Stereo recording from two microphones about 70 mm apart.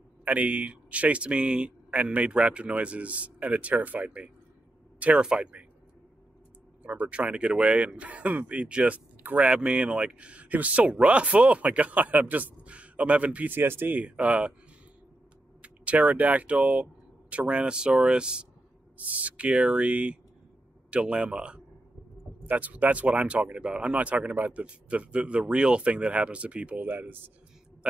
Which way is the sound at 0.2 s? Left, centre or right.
Right.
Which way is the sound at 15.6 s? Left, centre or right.
Centre.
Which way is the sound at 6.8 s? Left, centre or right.
Right.